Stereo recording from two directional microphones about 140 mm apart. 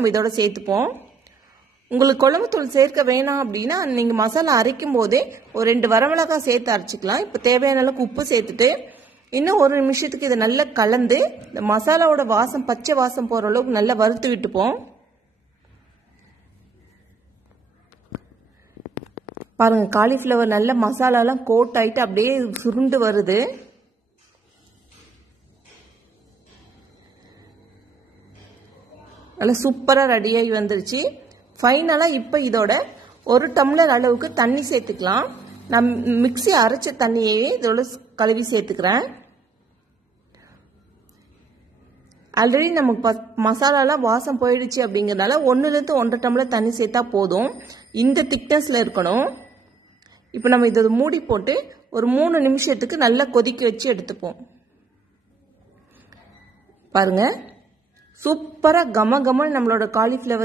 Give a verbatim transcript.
இதோட சேர்த்துப்போம். உங்களுக்கு குழம்புத்தூள் சேர்க்க வேணாம் அப்படின்னா நீங்கள் மசாலா அரைக்கும் போதே ஒரு ரெண்டு வரமிளகாய் சேர்த்து அரைச்சிக்கலாம். இப்போ தேவையான அளவுக்கு உப்பு சேர்த்துட்டு இன்னும் ஒரு நிமிஷத்துக்கு இதை நல்லா கலந்து இந்த மசாலாவோட வாசம் பச்சை வாசம் போகிற அளவுக்கு நல்லா வறுத்து விட்டுப்போம். பாருங்கள், காலிஃப்ளவர் நல்ல மசாலாலாம் கோட் ஆகிட்டு அப்படியே சுருண்டு வருது. நல்லா சூப்பராக ரெடியாகி வந்துருச்சு. ஃபைனலாக இப்போ இதோட ஒரு டம்ளர் அளவுக்கு தண்ணி சேர்த்துக்கலாம். நான் மிக்ஸி அரைச்ச தண்ணியே இதோட கழுவி சேர்த்துக்கிறேன். ஆல்ரெடி நமக்கு மசாலாலாம் வாசம் போயிடுச்சு அப்படிங்கிறதுனால ஒன்றுலேருந்து ஒன்றரை டம்ளர் தண்ணி சேர்த்தா போதும். இந்த திக்னஸில் இருக்கணும். இப்போ நம்ம இதை மூடி போட்டு ஒரு மூணு நிமிஷத்துக்கு நல்லா கொதிக்க வச்சு எடுத்துப்போம். பாருங்கள், சூப்பராக கம கமன்னு நம்மளோட காலிஃப்ளவர்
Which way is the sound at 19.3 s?
15° right (ahead or behind).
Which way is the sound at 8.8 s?
10° right (ahead or behind).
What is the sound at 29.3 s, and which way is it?
A woman's voice, 20° right (ahead or behind).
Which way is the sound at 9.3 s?
20° right (ahead or behind).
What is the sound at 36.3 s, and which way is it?
A woman's voice, 30° right (ahead or behind).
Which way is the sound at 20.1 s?
15° right (ahead or behind).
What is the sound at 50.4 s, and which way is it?
A woman's voice, 20° right (ahead or behind).